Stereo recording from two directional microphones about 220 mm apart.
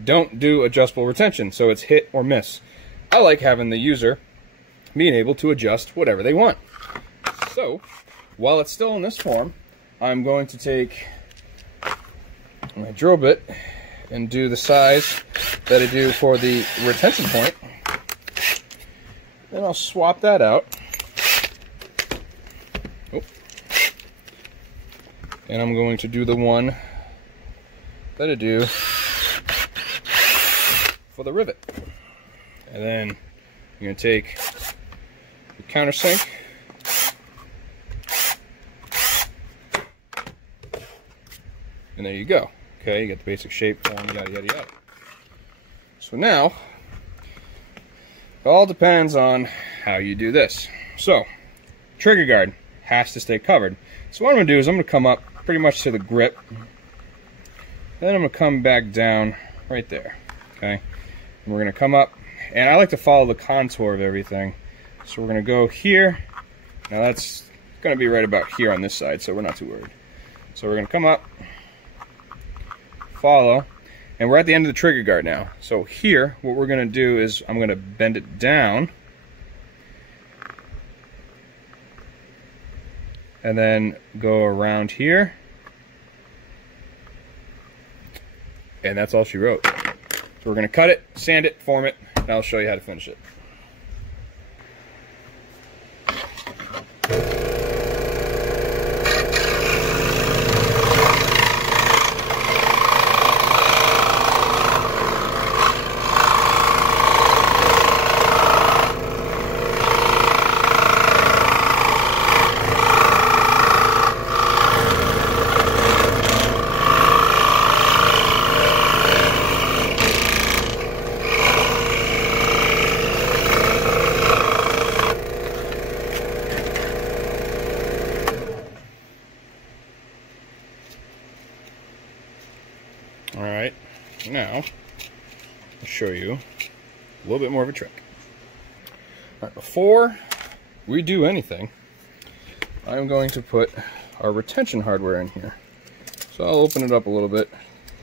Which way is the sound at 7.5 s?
50° right (ahead or behind).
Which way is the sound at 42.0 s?
50° right (ahead or behind).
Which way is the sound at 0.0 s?
50° right (ahead or behind).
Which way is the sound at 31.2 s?
45° right (ahead or behind).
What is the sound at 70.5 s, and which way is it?
Speech, 40° right (ahead or behind).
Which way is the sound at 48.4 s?
45° right (ahead or behind).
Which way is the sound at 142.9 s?
50° right (ahead or behind).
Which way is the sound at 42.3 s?
45° right (ahead or behind).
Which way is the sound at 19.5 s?
30° right (ahead or behind).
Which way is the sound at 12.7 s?
50° right (ahead or behind).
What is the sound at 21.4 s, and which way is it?
Zipper, 35° right (ahead or behind).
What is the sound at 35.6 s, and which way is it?
Speech, 50° right (ahead or behind).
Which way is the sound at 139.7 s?
45° right (ahead or behind).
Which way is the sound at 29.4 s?
40° right (ahead or behind).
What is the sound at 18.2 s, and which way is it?
Shuffling cards, 40° right (ahead or behind).